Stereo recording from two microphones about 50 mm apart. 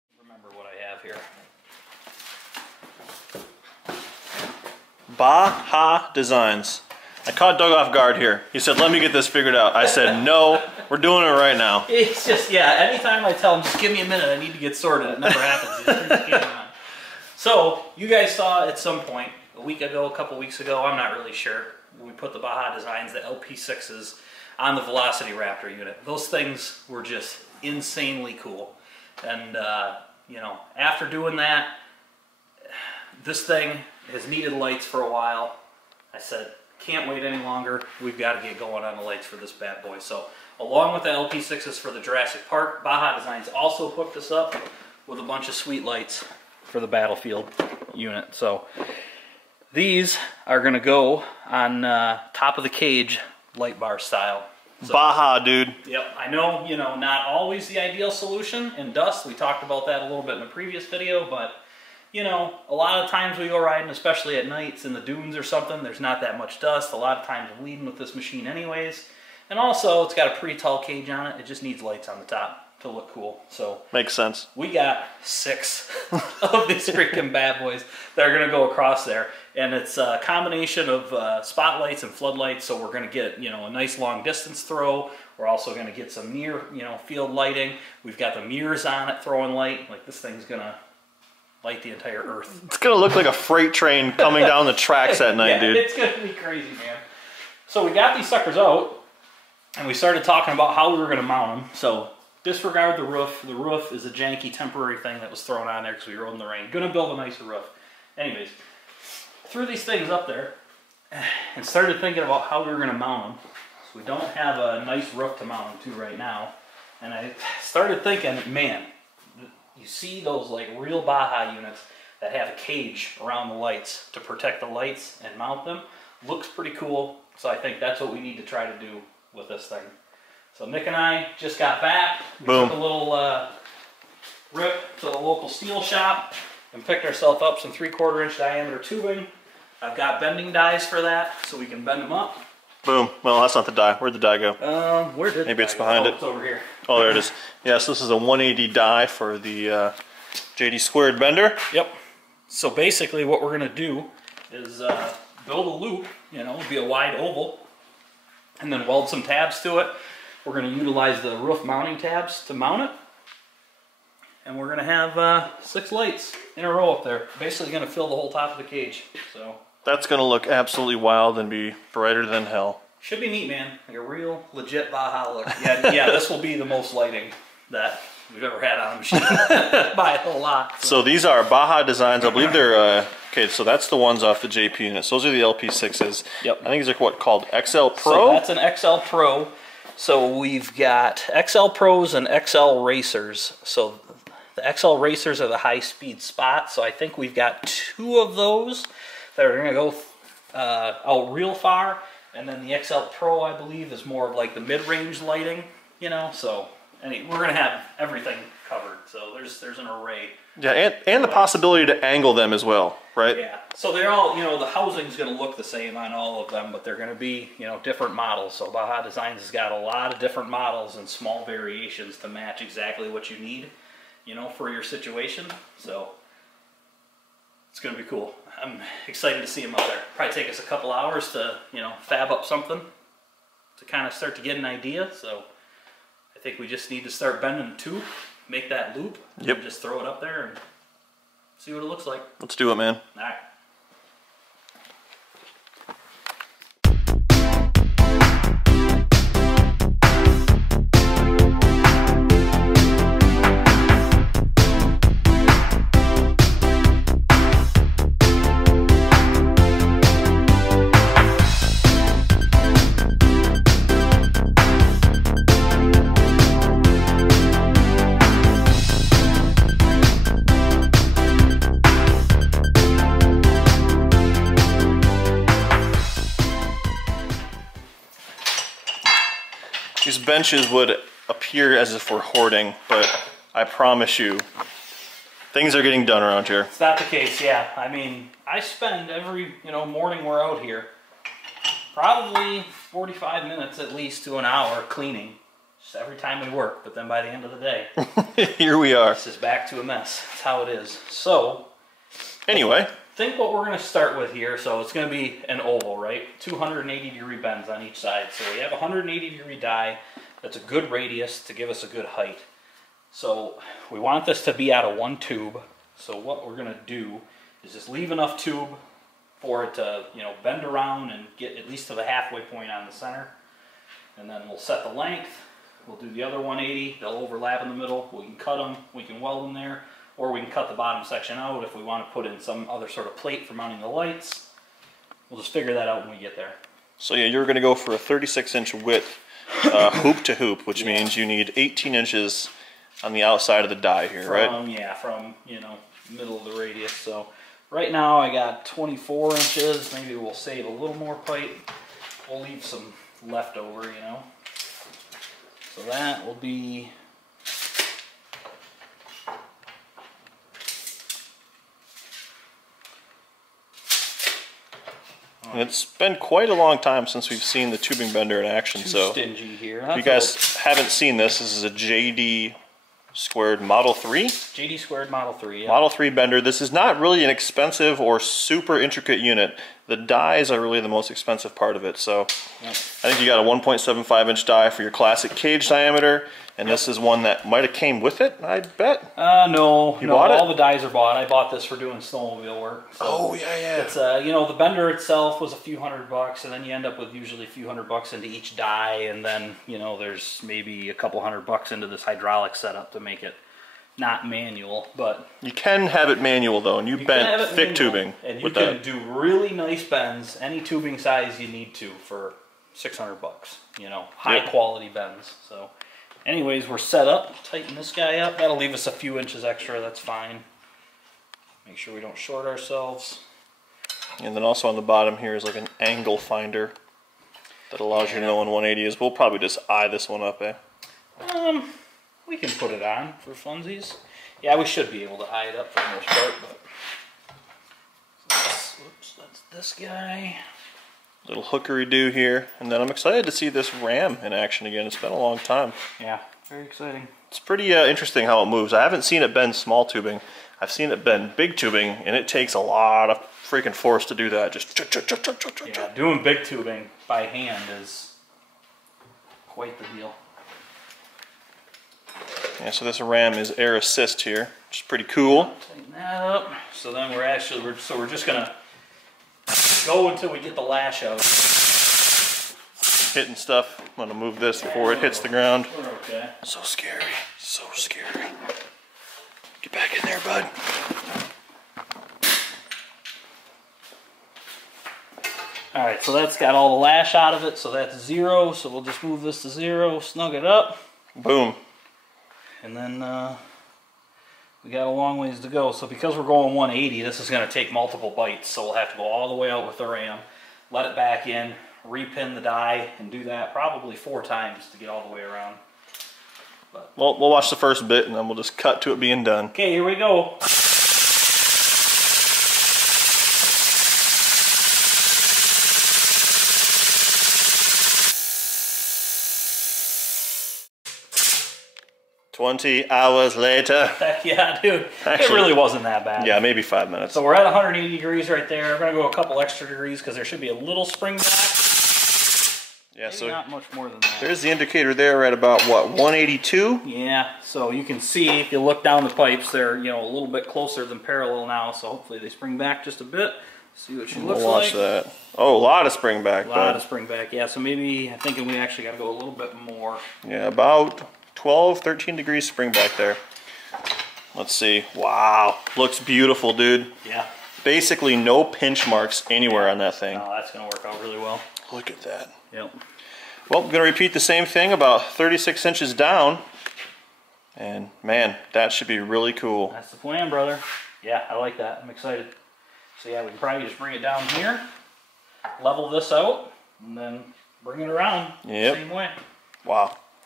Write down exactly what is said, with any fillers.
Remember what I have here. Baja Designs. I caught Doug off guard here. He said, let me get this figured out. I said, no, we're doing it right now. It's just, yeah, anytime I tell him, just give me a minute, I need to get sorted, it never happens. So, you guys saw at some point, a week ago, a couple weeks ago, I'm not really sure, when we put the Baja Designs, the L P sixes, on the Velocity Raptor unit. Those things were just insanely cool. And, uh, you know, after doing that, this thing has needed lights for a while. I said, can't wait any longer. We've got to get going on the lights for this bad boy. So, along with the L P sixes for the Jurassic Park, Baja Designs also hooked us up with a bunch of sweet lights for the Battlefield unit. So, these are going to go on uh, top of the cage, light bar style. So, Baja, dude. Yep, I know, you know, not always the ideal solution in dust. We talked about that a little bit in a previous video, but you know, a lot of times we go riding, especially at nights in the dunes or something, there's not that much dust. A lot of times I'm leading with this machine anyways. And also, it's got a pretty tall cage on it. It just needs lights on the top to look cool. So makes sense. We got six of these freaking bad boys that are going to go across there. And it's a combination of uh, spotlights and floodlights, so we're going to get, you know, a nice long distance throw. We're also going to get some near, you know, field lighting. We've got the mirrors on it throwing light. Like, this thing's going to light the entire earth. It's going to look like a freight train coming down the tracks at night, yeah, dude. It's going to be crazy, man. So we got these suckers out, and we started talking about how we were going to mount them. So disregard the roof. The roof is a janky temporary thing that was thrown on there because we rode in the rain. Going to build a nicer roof. Anyways, threw these things up there and started thinking about how we were going to mount them. So we don't have a nice roof to mount them to right now. And I started thinking, man, you see those like real Baja units that have a cage around the lights to protect the lights and mount them. Looks pretty cool, so I think that's what we need to try to do with this thing. So Nick and I just got back. We Boom. took a little uh, rip to the local steel shop and picked ourselves up some three quarter inch diameter tubing. I've got bending dies for that, so we can bend them up. Boom. Well, that's not the die. Where'd the die go? Um, where did Maybe it's behind go? it. Oh, it's over here. Oh, there it is. Yes, this is a one eighty die for the uh, J D squared bender. Yep. So basically what we're going to do is uh, build a loop, you know, it'll be a wide oval, and then weld some tabs to it. We're going to utilize the roof mounting tabs to mount it. And we're going to have uh, six lights in a row up there. Basically going to fill the whole top of the cage. So that's going to look absolutely wild and be brighter than hell. Should be neat, man. Like a real legit Baja look. Yeah, yeah. This will be the most lighting that we've ever had on a machine by a whole lot. So. so these are Baja designs. I believe they're uh, okay. So that's the ones off the J P units. Those are the L P sixes. Yep. I think these are what called X L Pro. So that's an X L Pro. So we've got X L Pros and X L Racers. So the X L Racers are the high-speed spots. So I think we've got two of those that are going to go uh, out real far. And then the X L Pro, I believe, is more of like the mid-range lighting, you know. So any, we're going to have everything covered. So there's there's an array. Yeah, and, and the possibility to angle them as well, right? Yeah. So they're all, you know, the housing's going to look the same on all of them, but they're going to be, you know, different models. So Baja Designs has got a lot of different models and small variations to match exactly what you need, you know, for your situation. So it's going to be cool. I'm excited to see them up there. Probably take us a couple hours to, you know, fab up something to kind of start to get an idea. So I think we just need to start bending the tube, make that loop, yep. and just throw it up there and see what it looks like. Let's do it, man. All right. These benches would appear as if we're hoarding, but I promise you, things are getting done around here. It's not the case, yeah. I mean, I spend every, you know, morning we're out here, probably forty-five minutes at least to an hour cleaning, just every time we work, but then by the end of the day, here we are. It's just back to a mess. That's how it is. So, Anyway. I think what we're going to start with here, so it's going to be an oval, right? two hundred eighty degree bends on each side. So we have a one hundred eighty degree die. That's a good radius to give us a good height. So we want this to be out of one tube. So what we're going to do is just leave enough tube for it to, you know, bend around and get at least to the halfway point on the center. And then we'll set the length. We'll do the other one eighty. They'll overlap in the middle. We can cut them. We can weld them there. Or we can cut the bottom section out if we want to put in some other sort of plate for mounting the lights. We'll just figure that out when we get there. So yeah, you're going to go for a thirty-six inch width uh, hoop to hoop, which yeah. means you need eighteen inches on the outside of the die here, from, right? Yeah, from, you know, middle of the radius. So right now I got twenty-four inches. Maybe we'll save a little more pipe. We'll leave some left over, you know. So that will be And it's been quite a long time since we've seen the tubing bender in action. Too so stingy here. If you guys haven't seen this, this is a J D Squared Model three. J D Squared Model three, yeah. Model three bender. This is not really an expensive or super intricate unit. The dies are really the most expensive part of it. So yep. I think you got a one point seven five inch die for your classic cage diameter. And yep. this is one that might have came with it, I bet. Uh, no, you no, bought all it? the dies are bought. I bought this for doing snowmobile work. So oh yeah, yeah. It's uh, you know, the bender itself was a few hundred bucks, and then you end up with usually a few hundred bucks into each die, and then you know, there's maybe a couple hundred bucks into this hydraulic setup to make it not manual. But you can have it manual though, and you, you bent thick manual, tubing, and you with can that. do really nice bends, any tubing size you need to for six hundred bucks. You know, high yep. quality bends. So. Anyways, we're set up. Tighten this guy up. That'll leave us a few inches extra. That's fine. Make sure we don't short ourselves. And then also on the bottom here is like an angle finder that allows yeah. you to know when one eighty is. We'll probably just eye this one up, eh? Um, we can put it on for funsies. Yeah, we should be able to eye it up for the most part. But that's, oops, that's this guy. Little hookery-do here, and then I'm excited to see this ram in action again. It's been a long time. Yeah, very exciting. It's pretty uh, interesting how it moves. I haven't seen it bend small tubing. I've seen it bend big tubing, and it takes a lot of freaking force to do that. Just yeah, doing big tubing by hand is quite the deal. Yeah, so this ram is air assist here, which is pretty cool. Tighten that up. So then we're actually we're so we're just gonna go until we get the lash out. Hitting stuff. I'm gonna move this before it hits the ground. We're okay. So scary. So scary. Get back in there, bud. Alright, so that's got all the lash out of it, so that's zero. So we'll just move this to zero, snug it up. Boom. And then uh, we got a long ways to go. So because we're going one eighty, this is going to take multiple bites. So we'll have to go all the way out with the ram, let it back in, repin the die, and do that probably four times to get all the way around. But, well, we'll watch the first bit and then we'll just cut to it being done. Okay, here we go. twenty hours later. Heck yeah, dude. Actually, it really wasn't that bad. Yeah, maybe five minutes. So we're at one hundred eighty degrees right there. We're going to go a couple extra degrees because there should be a little spring back. Yeah, maybe so not much more than that. There's the indicator there at about, what, one eighty-two? Yeah, so you can see if you look down the pipes, they're, you know, a little bit closer than parallel now, so hopefully they spring back just a bit. See what she we'll looks watch like. that. Oh, a lot of spring back. A lot bud. of spring back, yeah, so maybe I'm thinking we actually got to go a little bit more. Yeah, about twelve, thirteen degrees spring back there. Let's see. Wow. Looks beautiful, dude. Yeah. Basically no pinch marks anywhere on that thing. Oh, that's going to work out really well. Look at that. Yep. Well, I'm going to repeat the same thing about thirty-six inches down. And, man, that should be really cool. That's the plan, brother. Yeah, I like that. I'm excited. So, yeah, we can probably just bring it down here, level this out, and then bring it around yep. the same way. Wow.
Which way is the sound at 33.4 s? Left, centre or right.
Centre.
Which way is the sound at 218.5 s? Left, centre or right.
Left.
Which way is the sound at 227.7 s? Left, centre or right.
Centre.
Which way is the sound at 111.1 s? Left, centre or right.
Centre.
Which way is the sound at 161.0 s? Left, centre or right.
Right.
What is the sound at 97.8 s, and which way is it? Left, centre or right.
Speech, centre.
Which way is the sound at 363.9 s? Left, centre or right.
Centre.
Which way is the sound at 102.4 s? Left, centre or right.
Right.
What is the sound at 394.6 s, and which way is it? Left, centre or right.
Speech, centre.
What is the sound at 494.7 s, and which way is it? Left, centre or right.
Speech, centre.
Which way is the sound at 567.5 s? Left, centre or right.
Centre.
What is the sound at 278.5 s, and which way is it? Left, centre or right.
Cutlery, centre.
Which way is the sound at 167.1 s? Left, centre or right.
Centre.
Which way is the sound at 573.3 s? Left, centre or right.
Centre.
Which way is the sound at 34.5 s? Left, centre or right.
Right.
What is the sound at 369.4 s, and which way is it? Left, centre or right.
Speech, centre.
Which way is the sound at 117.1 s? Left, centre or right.
Centre.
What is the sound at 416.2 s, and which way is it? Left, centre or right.
Speech, left.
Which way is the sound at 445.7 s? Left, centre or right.
Left.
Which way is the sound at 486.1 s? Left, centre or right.
Left.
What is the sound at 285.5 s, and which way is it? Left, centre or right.
Speech, centre.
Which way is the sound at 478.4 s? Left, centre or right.
Left.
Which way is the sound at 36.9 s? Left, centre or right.
Right.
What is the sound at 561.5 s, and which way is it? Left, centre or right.
Speech, centre.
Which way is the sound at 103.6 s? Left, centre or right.
Right.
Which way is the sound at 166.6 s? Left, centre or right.
Centre.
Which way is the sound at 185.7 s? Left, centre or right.
Centre.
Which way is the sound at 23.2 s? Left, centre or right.
Centre.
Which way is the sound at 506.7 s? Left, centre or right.
Centre.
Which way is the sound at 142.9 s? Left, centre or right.
Centre.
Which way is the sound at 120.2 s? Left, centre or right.
Centre.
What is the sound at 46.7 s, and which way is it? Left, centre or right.
Speech, centre.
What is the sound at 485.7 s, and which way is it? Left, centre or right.
Speech, centre.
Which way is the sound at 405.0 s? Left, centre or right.
Centre.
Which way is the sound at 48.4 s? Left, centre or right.
Left.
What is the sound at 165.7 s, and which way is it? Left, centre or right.
Speech, right.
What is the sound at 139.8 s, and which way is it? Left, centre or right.
Speech, centre.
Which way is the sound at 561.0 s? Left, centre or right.
Centre.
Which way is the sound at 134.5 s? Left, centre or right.
Centre.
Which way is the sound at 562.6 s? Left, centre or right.
Centre.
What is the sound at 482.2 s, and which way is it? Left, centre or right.
Cap gun, centre.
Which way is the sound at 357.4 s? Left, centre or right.
Centre.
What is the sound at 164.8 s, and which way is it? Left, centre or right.
Speech, right.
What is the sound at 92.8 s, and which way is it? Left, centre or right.
Speech, centre.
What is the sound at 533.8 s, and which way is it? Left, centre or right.
Cutlery, centre.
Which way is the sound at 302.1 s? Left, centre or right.
Centre.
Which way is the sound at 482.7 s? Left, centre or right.
Centre.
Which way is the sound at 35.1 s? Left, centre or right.
Right.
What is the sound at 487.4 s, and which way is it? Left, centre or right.
Speech, centre.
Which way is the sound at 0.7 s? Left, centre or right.
Centre.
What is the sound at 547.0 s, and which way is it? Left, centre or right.
Speech, left.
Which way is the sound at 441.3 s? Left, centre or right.
Centre.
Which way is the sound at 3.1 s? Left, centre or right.
Centre.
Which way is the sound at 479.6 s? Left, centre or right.
Centre.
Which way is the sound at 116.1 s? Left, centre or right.
Centre.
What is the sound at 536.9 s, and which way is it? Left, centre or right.
Speech, left.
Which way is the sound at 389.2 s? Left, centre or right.
Left.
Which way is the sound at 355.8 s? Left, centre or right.
Centre.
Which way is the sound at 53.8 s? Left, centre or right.
Centre.